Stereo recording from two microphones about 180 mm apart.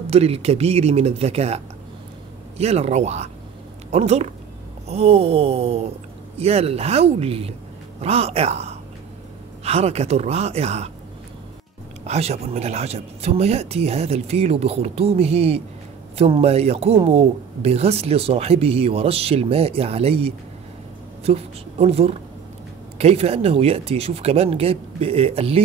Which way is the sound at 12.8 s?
35° right (ahead or behind).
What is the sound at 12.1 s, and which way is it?
Speech, 35° right (ahead or behind).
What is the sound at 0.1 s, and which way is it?
Speech, 35° right (ahead or behind).